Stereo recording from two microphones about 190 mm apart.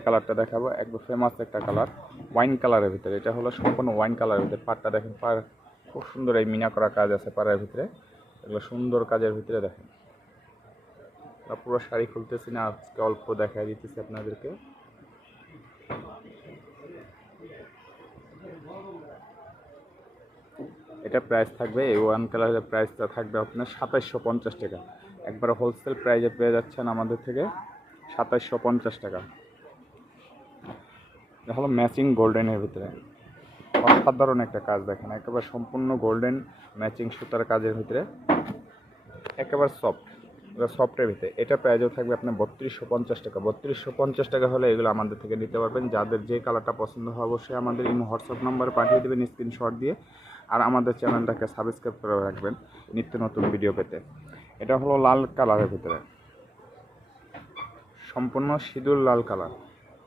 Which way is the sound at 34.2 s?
15° left (ahead or behind).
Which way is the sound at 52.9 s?
20° left (ahead or behind).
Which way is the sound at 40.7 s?
20° left (ahead or behind).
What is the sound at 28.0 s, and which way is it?
Speech, 20° left (ahead or behind).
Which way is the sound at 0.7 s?
25° left (ahead or behind).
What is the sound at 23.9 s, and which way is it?
A man's voice, 15° left (ahead or behind).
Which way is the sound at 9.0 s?
20° left (ahead or behind).